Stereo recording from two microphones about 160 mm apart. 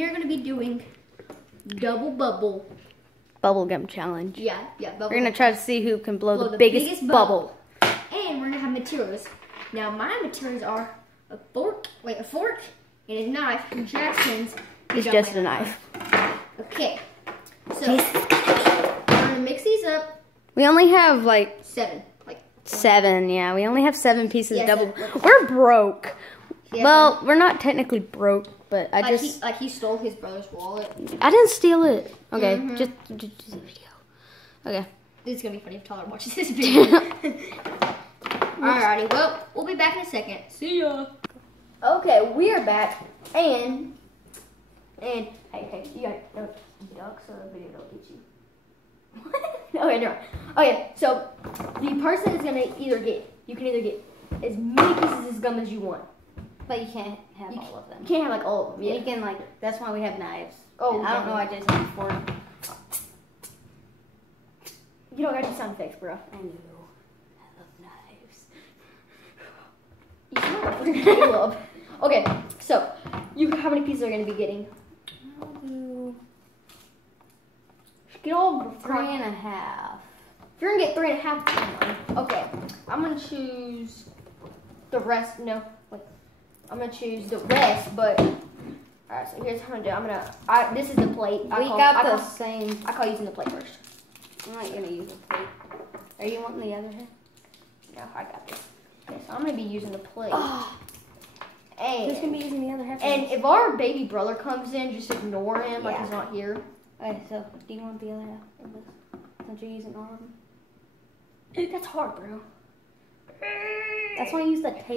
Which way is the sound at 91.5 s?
10° right (ahead or behind).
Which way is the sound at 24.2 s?
40° left (ahead or behind).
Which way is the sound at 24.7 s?
55° left (ahead or behind).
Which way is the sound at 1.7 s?
5° left (ahead or behind).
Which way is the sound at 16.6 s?
10° left (ahead or behind).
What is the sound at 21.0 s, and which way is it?
A woman's voice, 45° left (ahead or behind).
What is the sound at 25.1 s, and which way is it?
Speech, 5° left (ahead or behind).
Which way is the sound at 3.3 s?
5° left (ahead or behind).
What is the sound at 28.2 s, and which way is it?
Speech, 15° left (ahead or behind).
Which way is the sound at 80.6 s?
5° left (ahead or behind).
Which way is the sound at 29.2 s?
10° left (ahead or behind).